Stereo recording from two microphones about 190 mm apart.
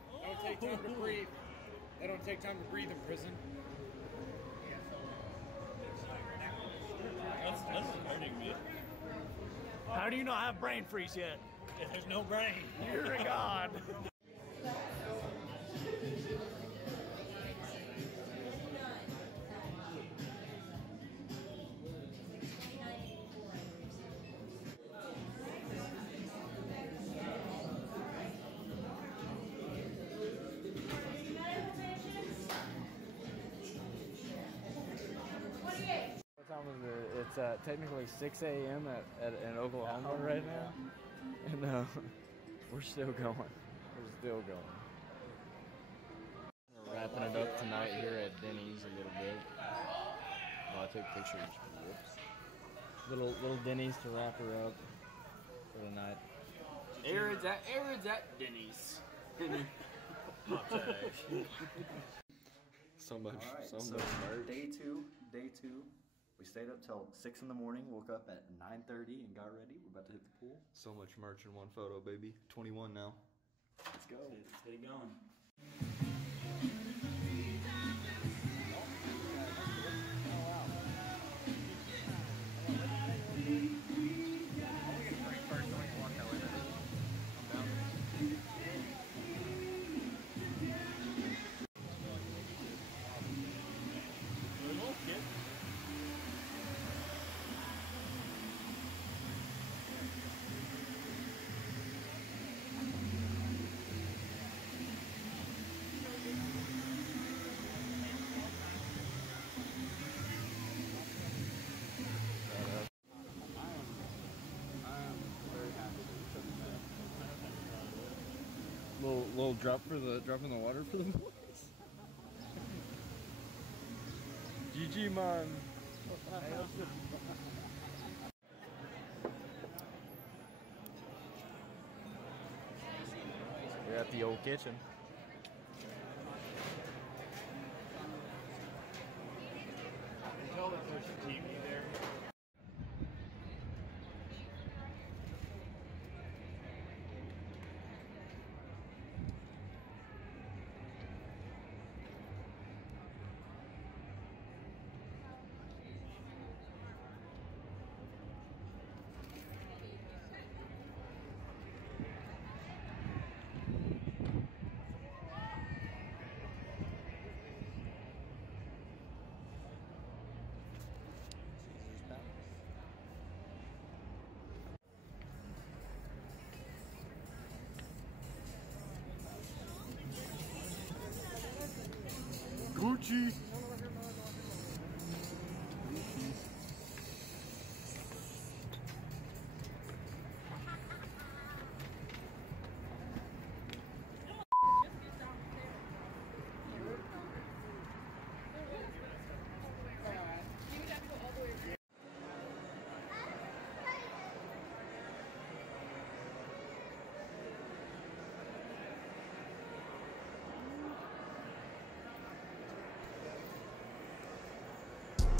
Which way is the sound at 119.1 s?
30° left (ahead or behind).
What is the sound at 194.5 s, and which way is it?
Beep, centre (ahead or behind).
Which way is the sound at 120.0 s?
55° left (ahead or behind).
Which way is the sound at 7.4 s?
35° left (ahead or behind).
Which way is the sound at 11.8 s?
40° left (ahead or behind).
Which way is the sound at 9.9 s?
Centre (ahead or behind).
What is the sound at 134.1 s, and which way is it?
Speech, 15° right (ahead or behind).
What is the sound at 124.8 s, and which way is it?
Speech, centre (ahead or behind).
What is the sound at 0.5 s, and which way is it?
Speech, 40° left (ahead or behind).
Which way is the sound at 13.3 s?
5° right (ahead or behind).